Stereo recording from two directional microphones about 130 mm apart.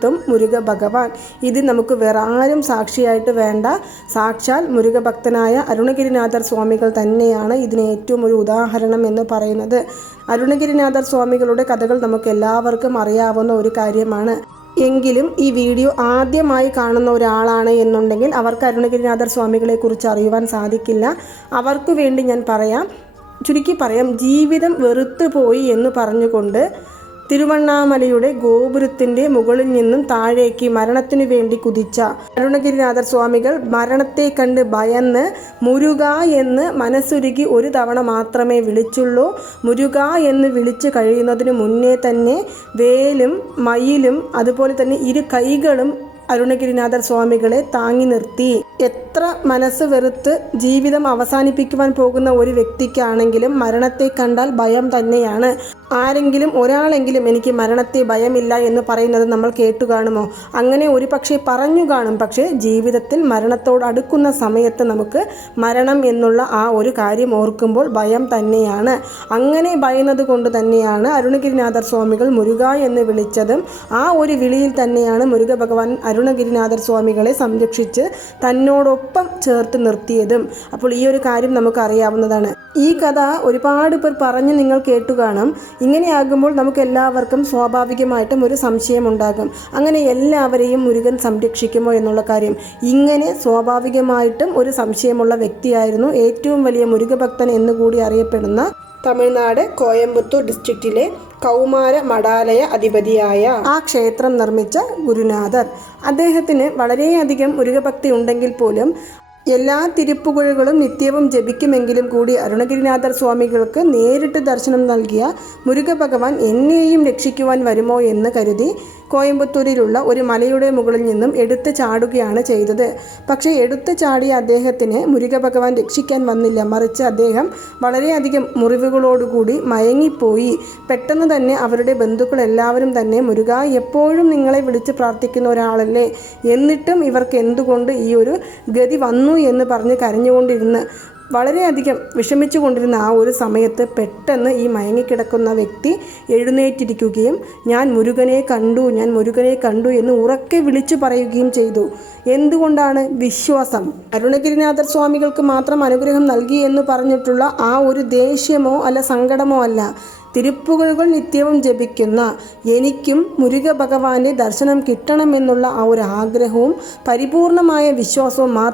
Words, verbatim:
മുരുക ഭഗവാൻ. ഇത് നമുക്ക് വേറെ ആരും സാക്ഷിയായിട്ട് വേണ്ട, സാക്ഷാൽ മുരുകഭക്തനായ അരുണഗിരിനാഥർ സ്വാമികൾ തന്നെയാണ് ഇതിന് ഏറ്റവും ഒരു ഉദാഹരണം എന്ന് പറയുന്നത്. അരുണഗിരിനാഥർ സ്വാമികളുടെ കഥകൾ നമുക്ക് എല്ലാവർക്കും അറിയാവുന്ന ഒരു കാര്യമാണ്. എങ്കിലും ഈ വീഡിയോ ആദ്യമായി കാണുന്ന ഒരാളാണ് എന്നുണ്ടെങ്കിൽ അവർക്ക് അരുണഗിരിനാഥർ സ്വാമികളെ കുറിച്ച് അറിയുവാൻ സാധിക്കില്ല. അവർക്ക് വേണ്ടി ഞാൻ പറയാം, ചുരുക്കി പറയാം, ജീവിതം വെറുത്തു പോയി എന്ന് പറഞ്ഞുകൊണ്ട് തിരുവണ്ണാമലയുടെ ഗോപുരത്തിൻ്റെ മുകളിൽ നിന്നും താഴേക്ക് മരണത്തിനു വേണ്ടി കുതിച്ച അരുണഗിരിനാഥർ സ്വാമികൾ മരണത്തെ കണ്ട് ഭയന്ന് മുരുക എന്ന് മനസ്സുരുകി ഒരു തവണ മാത്രമേ വിളിച്ചുള്ളൂ. മുരുക എന്ന് വിളിച്ചു കഴിയുന്നതിന് മുന്നേ തന്നെ വേലും മയിലും അതുപോലെ തന്നെ ഇരു കൈകളും അരുണഗിരിനാഥർ സ്വാമികളെ താങ്ങി നിർത്തി. എത്ര മനസ്സ് വെറുത്ത് ജീവിതം അവസാനിപ്പിക്കുവാൻ പോകുന്ന ഒരു വ്യക്തിക്കാണെങ്കിലും മരണത്തെ കണ്ടാൽ ഭയം തന്നെയാണ്. ആരെങ്കിലും ഒരാളെങ്കിലും എനിക്ക് മരണത്തെ ഭയമില്ല എന്ന് പറയുന്നത് നമ്മൾ കേട്ടു കാണുമോ? അങ്ങനെ ഒരു പക്ഷേ പറഞ്ഞു കാണും. പക്ഷേ ജീവിതത്തിൽ മരണത്തോട് അടുക്കുന്ന സമയത്ത് നമുക്ക് മരണം എന്നുള്ള ആ ഒരു കാര്യം ഓർക്കുമ്പോൾ ഭയം തന്നെയാണ്. അങ്ങനെ ഭയന്നത് കൊണ്ട് തന്നെയാണ് അരുണഗിരിനാഥർ സ്വാമികൾ മുരുക എന്ന് വിളിച്ചതും. ആ ഒരു വിളിയിൽ തന്നെയാണ് മുരുക ഭഗവാൻ അരുണഗിരിനാഥർ സ്വാമികളെ സംരക്ഷിച്ച് തന്നോടൊപ്പം ചേർത്ത് നിർത്തിയതും. അപ്പോൾ ഈ ഒരു കാര്യം നമുക്ക് അറിയാവുന്നതാണ്. ഈ കഥ ഒരുപാട് പേർ പറഞ്ഞ് നിങ്ങൾ കേട്ടു കാണും. ഇങ്ങനെയാകുമ്പോൾ നമുക്ക് എല്ലാവർക്കും സ്വാഭാവികമായിട്ടും ഒരു സംശയം ഉണ്ടാകും, അങ്ങനെ എല്ലാവരെയും മുരുകൻ സംരക്ഷിക്കുമോ എന്നുള്ള കാര്യം. ഇങ്ങനെ സ്വാഭാവികമായിട്ടും ഒരു സംശയമുള്ള വ്യക്തിയായിരുന്നു ഏറ്റവും വലിയ മുരുകഭക്തൻ എന്നുകൂടി അറിയപ്പെടുന്ന തമിഴ്നാട് കോയമ്പത്തൂർ ഡിസ്ട്രിക്റ്റിലെ കൗമാര മഠാലയ അധിപതിയായ ആ ക്ഷേത്രം നിർമ്മിച്ച ഗുരുനാഥർ. അദ്ദേഹത്തിന് വളരെയധികം മുരുകഭക്തി ഉണ്ടെങ്കിൽ പോലും എല്ലാ തിരുപ്പുകഴുകളും നിത്യവും ജപിക്കുമെങ്കിലും കൂടി അരുണഗിരിനാഥർ സ്വാമികൾക്ക് നേരിട്ട് ദർശനം നൽകിയ മുരുക ഭഗവാൻ എന്നെയും രക്ഷിക്കുവാൻ വരുമോ എന്ന് കരുതി കോയമ്പത്തൂരിലുള്ള ഒരു മലയുടെ മുകളിൽ നിന്നും എടുത്ത് ചാടുകയാണ് ചെയ്തത്. പക്ഷേ എടുത്ത് ചാടിയ അദ്ദേഹത്തിന് മുരുക ഭഗവാൻ രക്ഷിക്കാൻ വന്നില്ല. മറിച്ച് അദ്ദേഹം വളരെയധികം മുറിവുകളോടുകൂടി മയങ്ങിപ്പോയി. പെട്ടെന്ന് തന്നെ അവരുടെ ബന്ധുക്കൾ എല്ലാവരും തന്നെ മുരുക എപ്പോഴും നിങ്ങളെ വിളിച്ച് പ്രാർത്ഥിക്കുന്ന ഒരാളല്ലേ, എന്നിട്ടും ഇവർക്ക് എന്തുകൊണ്ട് ഈ ഒരു ഗതി വന്നു എന്ന് പറഞ്ഞ് കരഞ്ഞുകൊണ്ടിരുന്ന് വളരെയധികം വിഷമിച്ചു കൊണ്ടിരുന്ന ആ ഒരു സമയത്ത് പെട്ടെന്ന് ഈ മയങ്ങിക്കിടക്കുന്ന വ്യക്തി എഴുന്നേറ്റിരിക്കുകയും ഞാൻ മുരുകനെ കണ്ടു ഞാൻ മുരുകനെ കണ്ടു എന്ന് ഉറക്കെ വിളിച്ചു പറയുകയും ചെയ്തു. എന്തുകൊണ്ടാണ്? വിശ്വാസം. അരുണഗിരിനാഥർ സ്വാമികൾക്ക് മാത്രം അനുഗ്രഹം നൽകി എന്ന് പറഞ്ഞിട്ടുള്ള ആ ഒരു ദേഷ്യമോ അല്ല സങ്കടമോ അല്ല. തിരുപ്പുകഴുകൾ നിത്യവും ജപിക്കുന്ന എനിക്കും മുരുക ഭഗവാന്റെ ദർശനം കിട്ടണമെന്നുള്ള ആ ഒരു ആഗ്രഹവും പരിപൂർണമായ വിശ്വാസവും മാത്രം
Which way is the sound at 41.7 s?
15° right (ahead or behind).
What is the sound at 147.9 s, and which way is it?
A woman's voice, 5° right (ahead or behind).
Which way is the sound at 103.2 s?
45° right (ahead or behind).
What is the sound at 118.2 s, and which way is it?
Speech, 25° right (ahead or behind).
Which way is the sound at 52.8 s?
25° right (ahead or behind).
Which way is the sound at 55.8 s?
25° right (ahead or behind).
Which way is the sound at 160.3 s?
15° right (ahead or behind).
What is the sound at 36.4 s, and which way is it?
A woman's voice, 5° right (ahead or behind).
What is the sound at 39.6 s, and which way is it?
A woman's voice, centre (ahead or behind).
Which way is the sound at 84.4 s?
15° right (ahead or behind).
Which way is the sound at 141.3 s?
15° right (ahead or behind).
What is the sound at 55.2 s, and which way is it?
A woman's voice, 10° right (ahead or behind).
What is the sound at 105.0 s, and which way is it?
A woman's voice, 15° right (ahead or behind).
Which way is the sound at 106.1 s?
15° right (ahead or behind).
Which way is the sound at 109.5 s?
30° right (ahead or behind).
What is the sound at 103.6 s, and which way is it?
A woman's voice, 25° right (ahead or behind).